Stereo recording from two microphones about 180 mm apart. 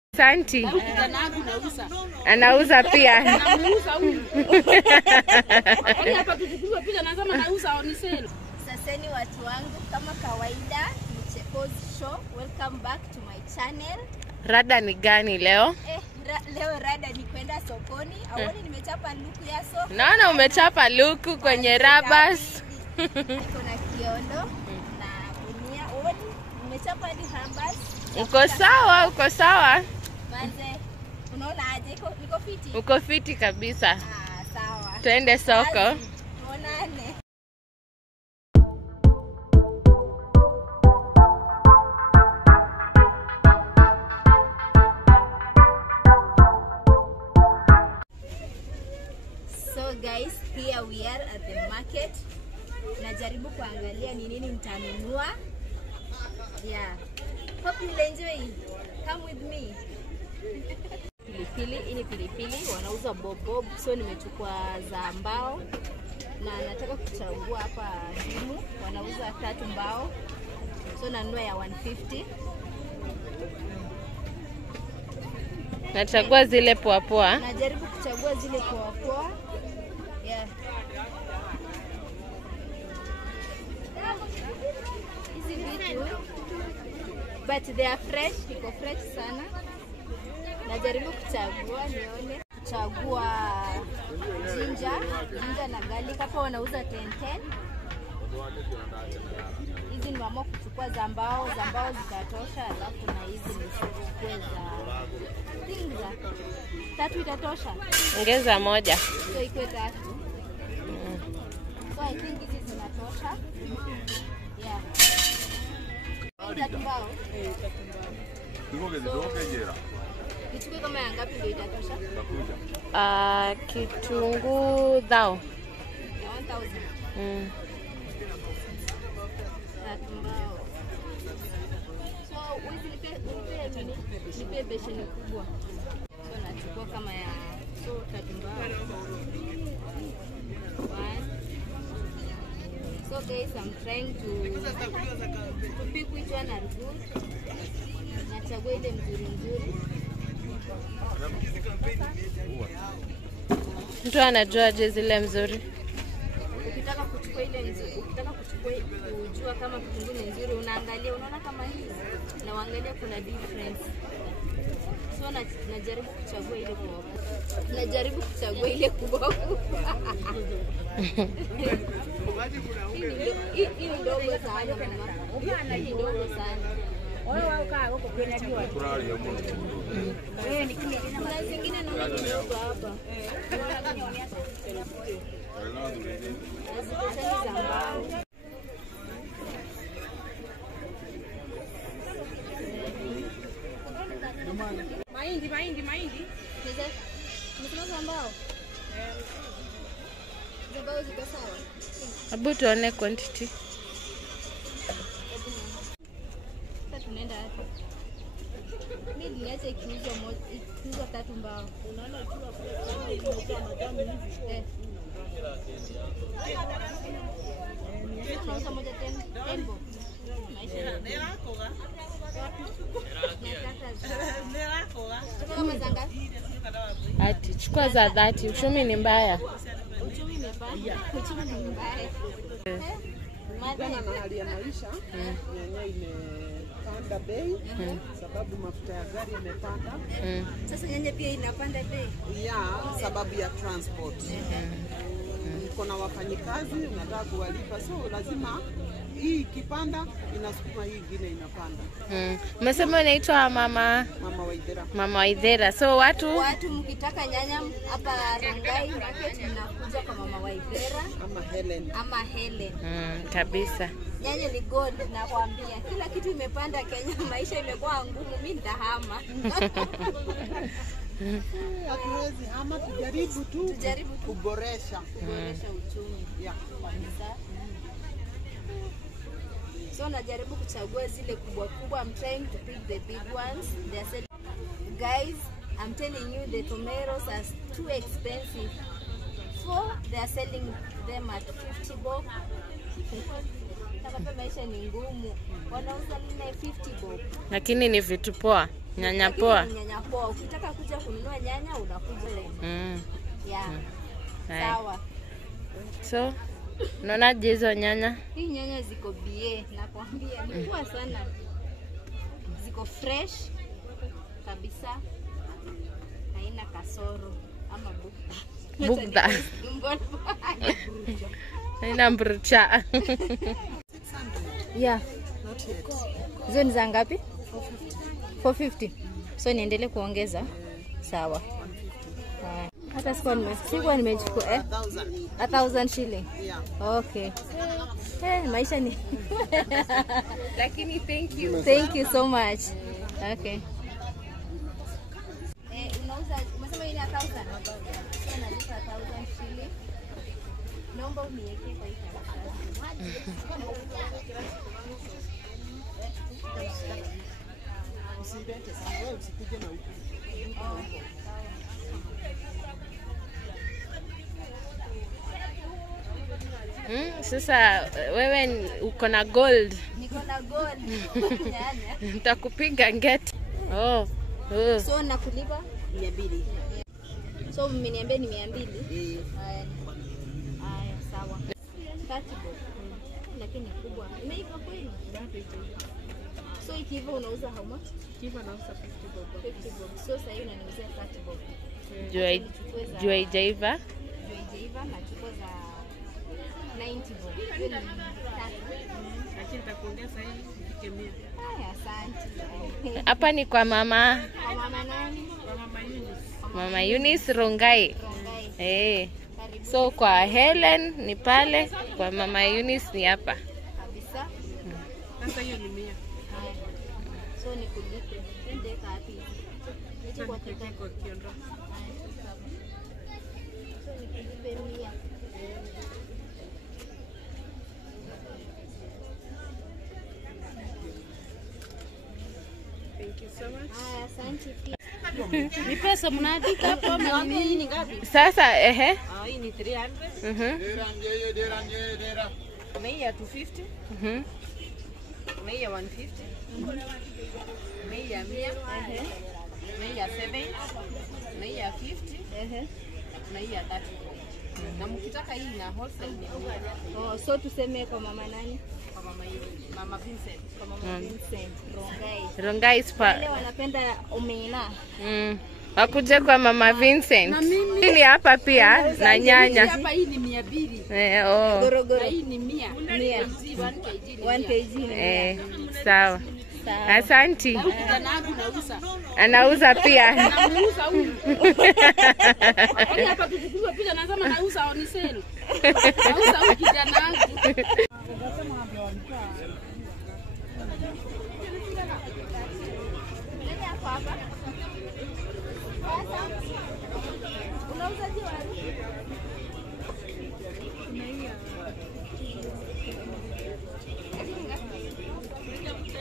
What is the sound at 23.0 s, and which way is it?
Speech, 10° left (ahead or behind).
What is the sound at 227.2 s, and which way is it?
Speech, 35° left (ahead or behind).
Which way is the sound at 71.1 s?
10° left (ahead or behind).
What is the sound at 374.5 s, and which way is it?
A woman's voice, 20° left (ahead or behind).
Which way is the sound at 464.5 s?
Centre (ahead or behind).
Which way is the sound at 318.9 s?
5° left (ahead or behind).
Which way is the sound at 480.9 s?
5° left (ahead or behind).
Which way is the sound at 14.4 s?
10° left (ahead or behind).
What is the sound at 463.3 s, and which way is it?
Speech, 40° right (ahead or behind).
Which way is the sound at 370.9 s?
Centre (ahead or behind).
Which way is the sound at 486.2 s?
25° right (ahead or behind).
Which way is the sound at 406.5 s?
Centre (ahead or behind).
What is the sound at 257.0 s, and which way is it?
Speech, 15° left (ahead or behind).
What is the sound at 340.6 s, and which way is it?
A woman's voice, 55° left (ahead or behind).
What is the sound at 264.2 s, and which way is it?
Speech, 15° left (ahead or behind).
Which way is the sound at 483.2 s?
20° left (ahead or behind).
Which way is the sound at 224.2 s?
65° left (ahead or behind).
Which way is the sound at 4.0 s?
5° left (ahead or behind).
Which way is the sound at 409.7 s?
30° left (ahead or behind).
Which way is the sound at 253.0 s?
5° right (ahead or behind).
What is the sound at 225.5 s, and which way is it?
Speech, 25° left (ahead or behind).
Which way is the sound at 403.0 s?
Centre (ahead or behind).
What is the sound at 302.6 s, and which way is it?
Speech, centre (ahead or behind).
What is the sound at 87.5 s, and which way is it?
Speech, 5° left (ahead or behind).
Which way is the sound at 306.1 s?
15° left (ahead or behind).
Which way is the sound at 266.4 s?
10° left (ahead or behind).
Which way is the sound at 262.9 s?
10° left (ahead or behind).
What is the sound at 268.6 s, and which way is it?
Speech, 10° left (ahead or behind).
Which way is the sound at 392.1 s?
5° left (ahead or behind).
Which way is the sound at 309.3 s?
20° left (ahead or behind).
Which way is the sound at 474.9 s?
15° left (ahead or behind).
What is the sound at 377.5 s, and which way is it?
A woman's voice, 20° left (ahead or behind).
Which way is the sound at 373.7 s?
10° left (ahead or behind).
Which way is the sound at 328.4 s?
5° left (ahead or behind).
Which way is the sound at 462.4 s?
Centre (ahead or behind).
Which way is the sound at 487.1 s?
35° right (ahead or behind).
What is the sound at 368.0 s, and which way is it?
Speech, centre (ahead or behind).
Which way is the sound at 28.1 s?
5° left (ahead or behind).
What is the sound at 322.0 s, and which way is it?
Speech, 10° right (ahead or behind).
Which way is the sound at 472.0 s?
25° left (ahead or behind).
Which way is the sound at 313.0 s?
30° left (ahead or behind).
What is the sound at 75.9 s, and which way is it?
Speech, centre (ahead or behind).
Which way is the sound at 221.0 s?
65° left (ahead or behind).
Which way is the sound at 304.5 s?
Centre (ahead or behind).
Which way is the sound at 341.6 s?
10° left (ahead or behind).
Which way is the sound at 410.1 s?
15° left (ahead or behind).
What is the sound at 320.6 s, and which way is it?
Speech, centre (ahead or behind).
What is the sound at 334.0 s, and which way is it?
A woman's voice, 10° left (ahead or behind).